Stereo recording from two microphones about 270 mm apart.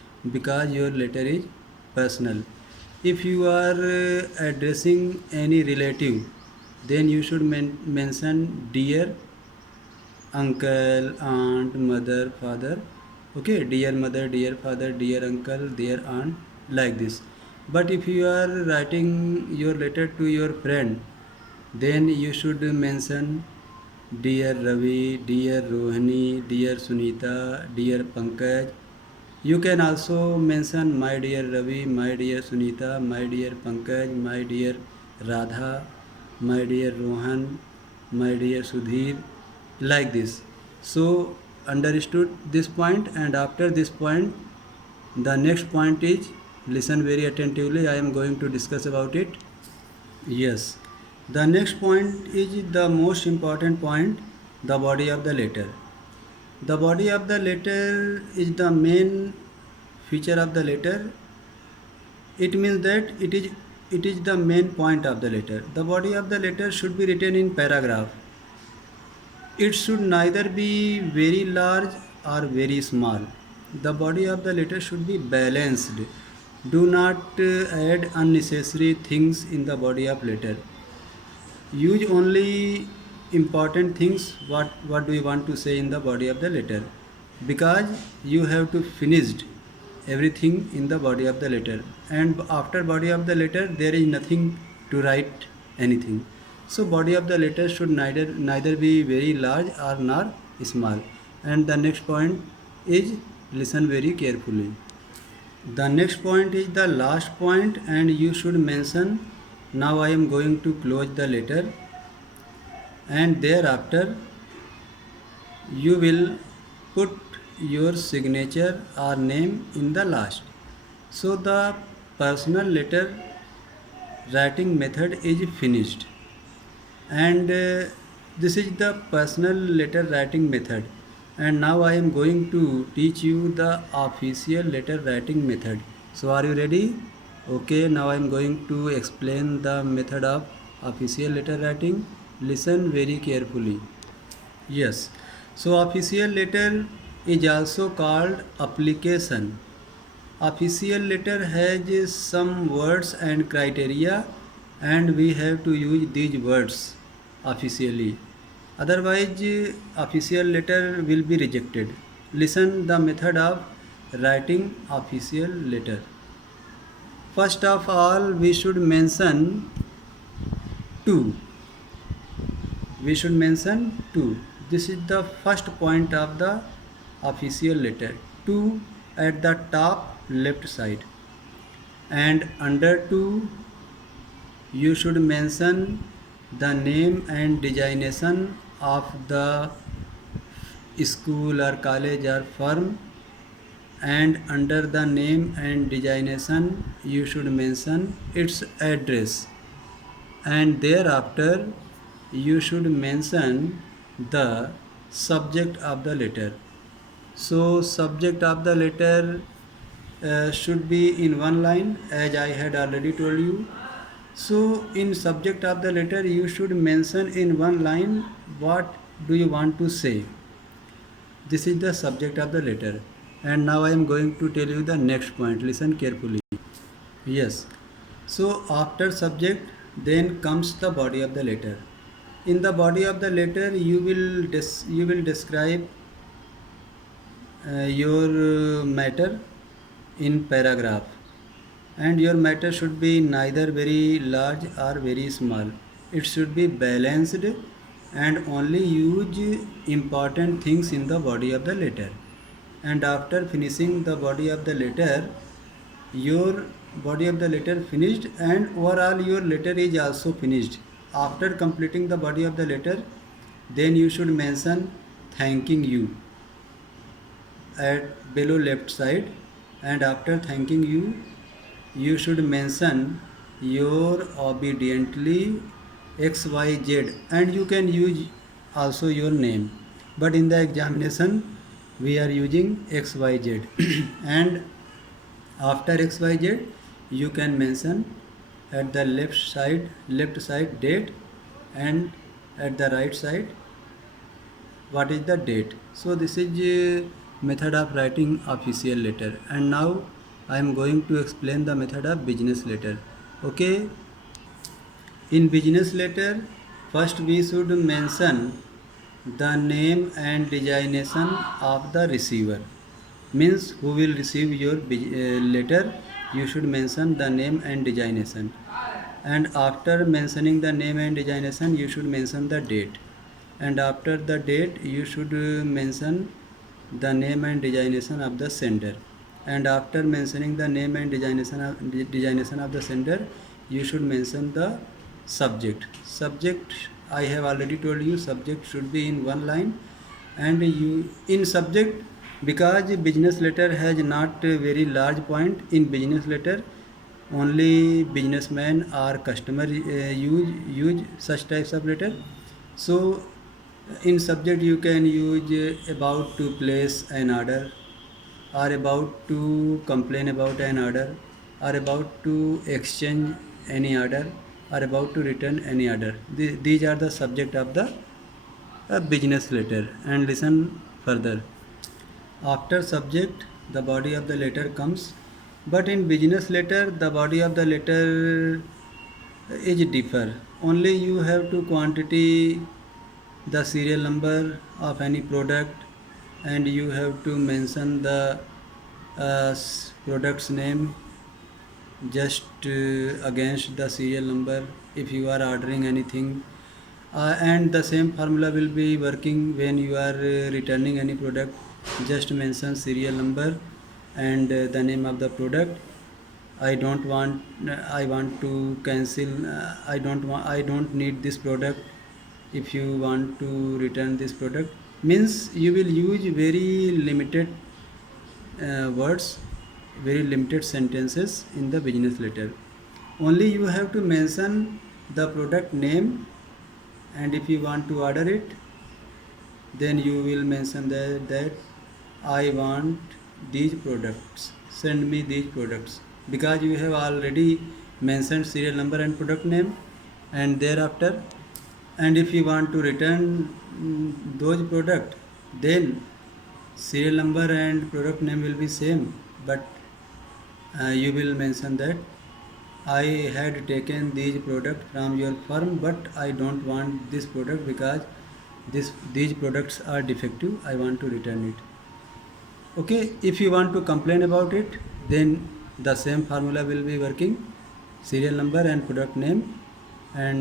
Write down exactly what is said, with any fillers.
because your letter is personal. If you are uh, addressing any relative, then you should men- mention dear uncle, aunt, mother, father. Okay, dear mother, dear father, dear uncle, dear aunt, like this. But if you are writing your letter to your friend, then you should mention dear Ravi, dear Rohini, dear Sunita, dear Pankaj. You can also mention my dear Ravi, my dear Sunita, my dear Pankaj, my dear Radha, my dear Rohan, my dear Sudhir, like this. So understood this point, and after this point, the next point is, listen very attentively, I am going to discuss about it. Yes, the next point is the most important point, the body of the letter. The body of the letter is the main feature of the letter. It means that it is it is the main point of the letter. The body of the letter should be written in paragraph. It should neither be very large or very small. The body of the letter should be balanced. Do not uh, add unnecessary things in the body of letter. Use only important things. What what do you want to say in the body of the letter? Because you have to finish everything in the body of the letter, and after body of the letter there is nothing to write anything. So body of the letter should neither neither be very large or nor small. And the next point is, listen very carefully. The next point is the last point, and you should mention, now I am going to close the letter, and thereafter you will put your signature or name in the last. So the personal letter writing method is finished, and uh, this is the personal letter writing method. And now I am going to teach you the official letter writing method. So are you ready? Okay, now I am going to explain the method of official letter writing. Listen very carefully. Yes, so official letter is also called application. Official letter has some words and criteria, and we have to use these words officially. Otherwise, official letter will be rejected. Listen the method of writing official letter. First of all, we should mention to. We should mention to. This is the first point of the official letter. To at the top left side, and under to you should mention the name and designation of the school or college or firm, and under the name and designation you should mention its address, and thereafter you should mention the subject of the letter. So subject of the letter uh, should be in one line, as I had already told you. So in subject of the letter you should mention in one line what do you want to say. This is the subject of the letter. And now I am going to tell you the next point. Listen carefully. Yes, so after subject then comes the body of the letter. In the body of the letter you will des- you will describe uh, your uh, matter in paragraph. And your matter should be neither very large or very small. It should be balanced and only use important things in the body of the letter. And after finishing the body of the letter, your body of the letter finished and overall your letter is also finished. After completing the body of the letter, then you should mention thanking you at below left side, and after thanking you you should mention your obediently xyz, and you can use also your name, but in the examination we are using xyz and after xyz you can mention at the left side left side date, and at the right side what is the date. So this is a method of writing official letter. And now I am going to explain the method of business letter. Okay, in business letter first we should mention the name and designation of the receiver, means who will receive your uh, letter. You should mention the name and designation, and after mentioning the name and designation you should mention the date, and after the date you should uh, mention the name and designation of the sender, and after mentioning the name and designation of, designation of the sender you should mention the subject. Subject I have already told you, subject should be in one line, and you in subject, because business letter has not a very large point, in business letter only businessman or customer uh, use use such types of letter. So in subject you can use uh, about to place an order, or about to complain about an order, or about to exchange any order, or about to return any order. These are the subject of the uh, business letter. And listen further. After subject the body of the letter comes, but in business letter the body of the letter is differ. Only you have to quantity the serial number of any product, and you have to mention the uh, product's name just uh, against the serial number if you are ordering anything, uh, and the same formula will be working when you are uh, returning any product. Just mention serial number and uh, the name of the product. I don't want uh, I want to cancel uh, I don't want I don't need this product. If you want to return this product, means you will use very limited uh, words, very limited sentences in the business letter. Only you have to mention the product name, and if you want to order it, then you will mention that, that I want these products, send me these products, because you have already mentioned serial number and product name. And thereafter, and if you want to return those product, then serial number and product name will be same, but uh, you will mention that I had taken these product from your firm, but I don't want this product because this these products are defective. I want to return it. Okay, if you want to complain about it, then the same formula will be working, serial number and product name, and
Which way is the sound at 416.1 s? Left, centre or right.
Right.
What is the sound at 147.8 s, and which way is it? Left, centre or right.
Speech, right.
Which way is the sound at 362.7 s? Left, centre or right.
Centre.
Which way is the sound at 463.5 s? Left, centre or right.
Right.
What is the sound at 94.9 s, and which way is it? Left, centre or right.
Speech, right.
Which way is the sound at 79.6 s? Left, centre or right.
Right.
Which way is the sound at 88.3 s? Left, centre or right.
Right.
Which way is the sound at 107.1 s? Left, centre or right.
Right.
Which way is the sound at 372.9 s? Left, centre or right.
Centre.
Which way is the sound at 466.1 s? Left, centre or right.
Right.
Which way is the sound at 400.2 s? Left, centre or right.
Right.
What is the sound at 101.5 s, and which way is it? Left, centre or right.
A man's voice, centre.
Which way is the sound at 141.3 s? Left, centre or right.
Right.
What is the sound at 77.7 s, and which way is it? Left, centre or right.
A man's voice, right.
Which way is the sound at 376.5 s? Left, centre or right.
Right.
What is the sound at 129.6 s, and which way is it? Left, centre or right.
Speech, right.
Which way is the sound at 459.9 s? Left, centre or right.
Right.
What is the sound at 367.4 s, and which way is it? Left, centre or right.
Speech, right.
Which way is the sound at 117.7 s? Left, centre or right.
Right.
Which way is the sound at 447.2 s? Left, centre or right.
Right.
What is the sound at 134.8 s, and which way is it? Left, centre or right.
Speech, right.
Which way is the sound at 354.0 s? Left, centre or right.
Centre.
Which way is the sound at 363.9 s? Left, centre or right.
Right.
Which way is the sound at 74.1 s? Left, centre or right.
Centre.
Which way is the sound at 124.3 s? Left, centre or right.
Centre.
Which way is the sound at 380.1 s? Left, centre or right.
Right.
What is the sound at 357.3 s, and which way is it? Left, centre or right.
Speech, right.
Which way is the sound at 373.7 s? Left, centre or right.
Right.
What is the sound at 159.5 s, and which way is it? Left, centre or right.
Speech, right.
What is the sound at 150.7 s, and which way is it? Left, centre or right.
Speech, centre.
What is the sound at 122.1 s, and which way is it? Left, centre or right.
Speech, centre.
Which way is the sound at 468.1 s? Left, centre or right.
Right.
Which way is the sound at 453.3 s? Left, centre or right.
Right.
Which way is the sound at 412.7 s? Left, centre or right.
Right.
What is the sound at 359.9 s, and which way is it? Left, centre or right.
Speech, right.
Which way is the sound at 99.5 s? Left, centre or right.
Right.